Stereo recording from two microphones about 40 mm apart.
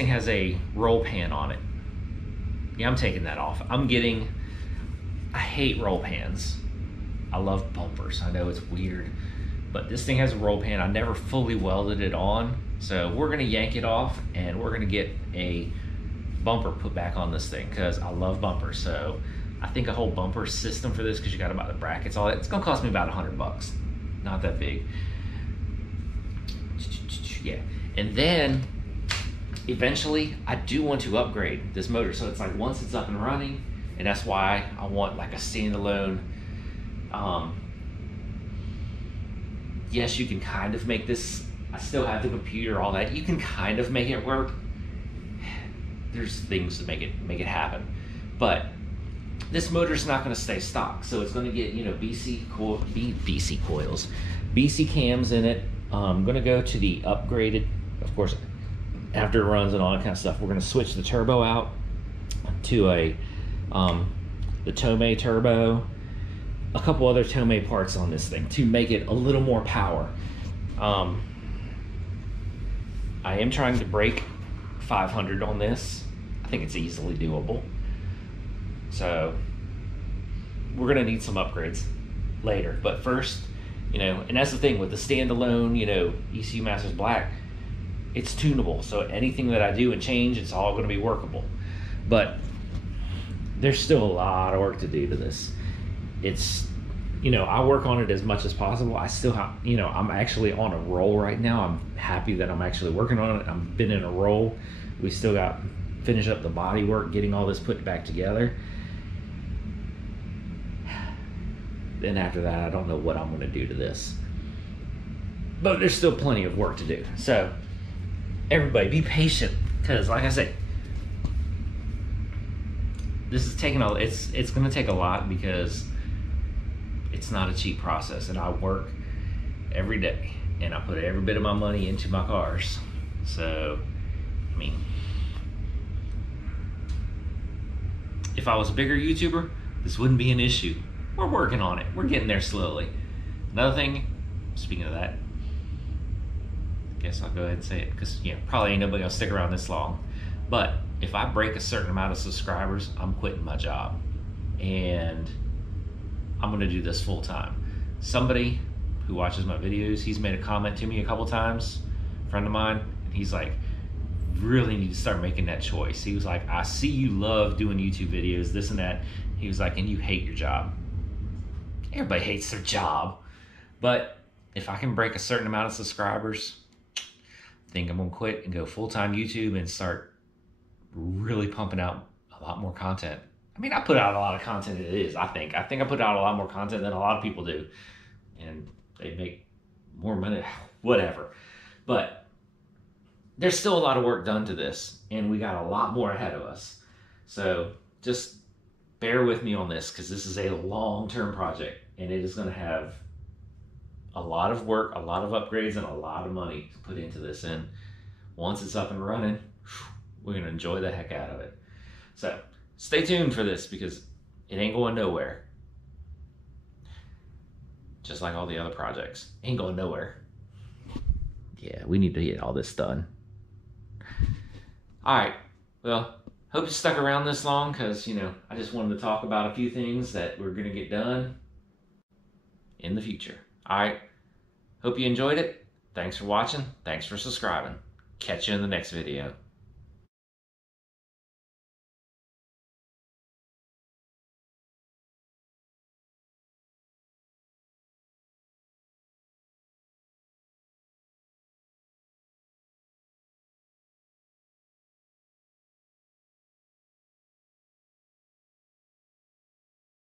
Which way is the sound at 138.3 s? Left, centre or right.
Centre.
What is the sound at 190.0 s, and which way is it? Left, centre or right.
Speech, centre.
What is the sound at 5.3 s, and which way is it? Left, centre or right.
Speech, centre.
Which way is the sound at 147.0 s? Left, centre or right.
Centre.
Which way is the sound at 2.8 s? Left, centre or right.
Centre.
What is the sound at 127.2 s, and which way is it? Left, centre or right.
A man's voice, centre.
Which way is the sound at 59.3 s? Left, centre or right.
Left.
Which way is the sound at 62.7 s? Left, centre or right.
Left.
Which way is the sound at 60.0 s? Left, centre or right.
Left.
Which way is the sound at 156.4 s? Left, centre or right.
Centre.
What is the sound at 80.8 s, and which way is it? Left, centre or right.
Speech, centre.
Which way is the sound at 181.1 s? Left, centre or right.
Centre.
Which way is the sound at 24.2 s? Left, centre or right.
Centre.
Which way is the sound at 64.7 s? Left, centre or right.
Left.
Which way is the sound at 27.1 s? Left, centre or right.
Centre.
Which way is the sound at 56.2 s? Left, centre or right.
Left.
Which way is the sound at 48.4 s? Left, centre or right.
Centre.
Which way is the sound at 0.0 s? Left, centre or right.
Centre.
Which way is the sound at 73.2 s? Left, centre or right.
Left.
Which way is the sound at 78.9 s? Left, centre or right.
Centre.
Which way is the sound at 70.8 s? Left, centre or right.
Centre.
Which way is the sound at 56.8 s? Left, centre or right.
Left.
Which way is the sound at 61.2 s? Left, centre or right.
Left.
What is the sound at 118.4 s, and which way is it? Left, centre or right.
Speech, left.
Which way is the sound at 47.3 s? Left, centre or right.
Centre.